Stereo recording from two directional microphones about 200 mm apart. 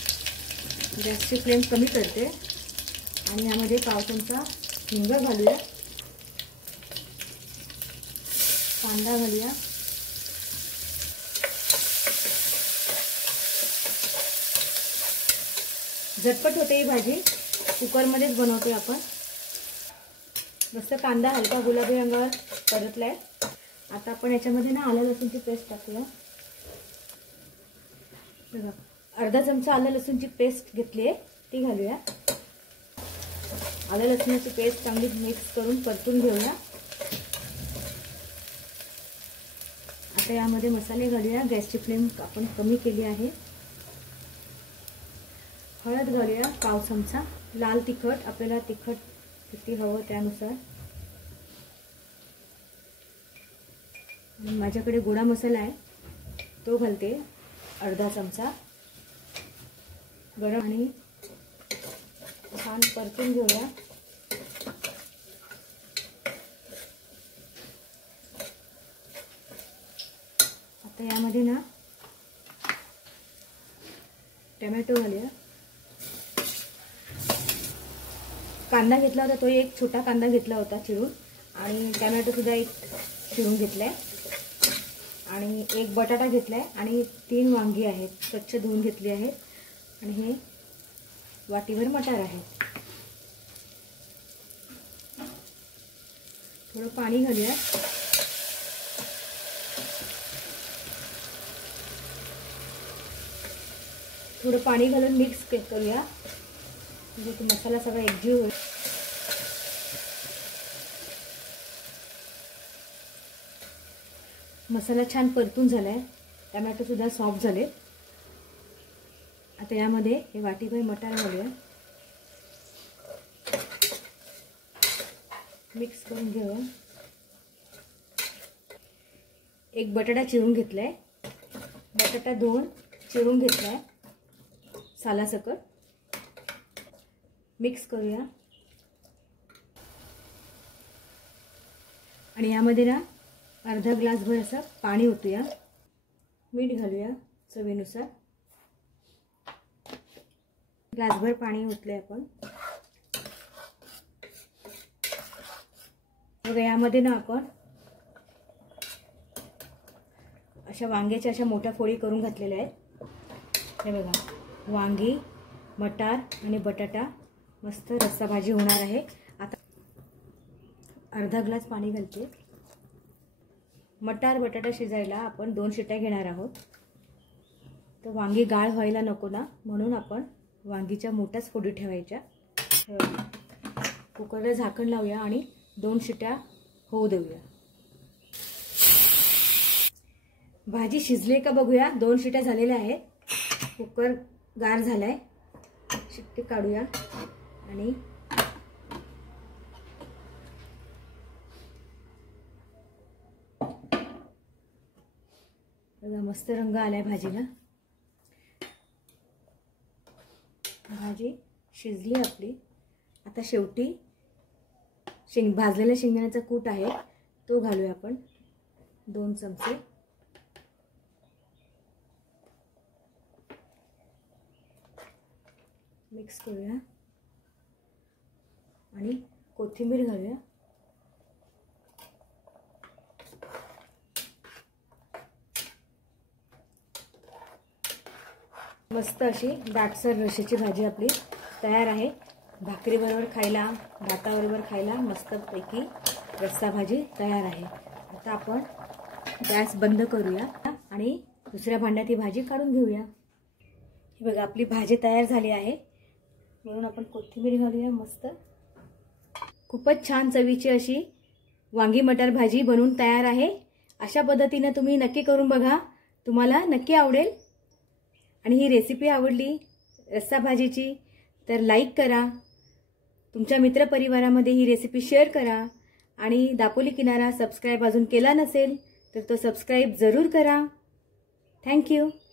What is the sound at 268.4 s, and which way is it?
A woman's voice, 40° left (ahead or behind).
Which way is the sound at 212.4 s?
45° left (ahead or behind).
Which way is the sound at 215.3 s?
45° left (ahead or behind).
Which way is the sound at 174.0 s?
45° left (ahead or behind).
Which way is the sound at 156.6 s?
45° left (ahead or behind).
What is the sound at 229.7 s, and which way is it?
A woman's voice, 35° left (ahead or behind).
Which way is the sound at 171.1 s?
40° left (ahead or behind).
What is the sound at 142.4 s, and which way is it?
A woman's voice, 50° left (ahead or behind).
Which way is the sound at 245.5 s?
5° left (ahead or behind).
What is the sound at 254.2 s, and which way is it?
A woman's voice, 40° left (ahead or behind).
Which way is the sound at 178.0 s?
40° left (ahead or behind).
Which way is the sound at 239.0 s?
40° left (ahead or behind).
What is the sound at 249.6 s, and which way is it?
Speech, 60° left (ahead or behind).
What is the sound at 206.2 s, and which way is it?
A woman's voice, 45° left (ahead or behind).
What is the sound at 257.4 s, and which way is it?
A woman's voice, 35° left (ahead or behind).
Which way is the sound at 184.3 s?
45° left (ahead or behind).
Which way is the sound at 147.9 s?
50° left (ahead or behind).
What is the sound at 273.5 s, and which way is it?
A woman's voice, 40° left (ahead or behind).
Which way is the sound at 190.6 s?
50° left (ahead or behind).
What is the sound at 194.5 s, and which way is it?
A woman's voice, 50° left (ahead or behind).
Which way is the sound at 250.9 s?
35° left (ahead or behind).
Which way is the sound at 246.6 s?
45° left (ahead or behind).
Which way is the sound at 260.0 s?
40° left (ahead or behind).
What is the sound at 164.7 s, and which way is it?
Speech, 35° left (ahead or behind).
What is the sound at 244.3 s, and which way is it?
A woman's voice, 40° left (ahead or behind).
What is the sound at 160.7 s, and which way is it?
A woman's voice, 40° left (ahead or behind).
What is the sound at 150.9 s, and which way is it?
Speech, 55° left (ahead or behind).